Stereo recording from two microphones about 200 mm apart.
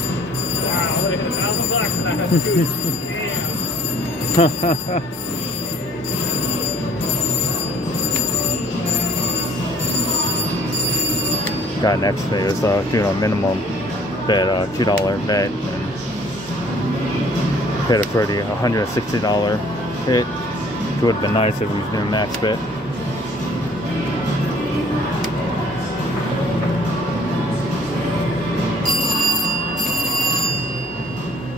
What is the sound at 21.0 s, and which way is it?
Speech, 20° left (ahead or behind).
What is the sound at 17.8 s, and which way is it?
Speech, 20° left (ahead or behind).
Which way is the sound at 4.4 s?
35° left (ahead or behind).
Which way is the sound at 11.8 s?
20° left (ahead or behind).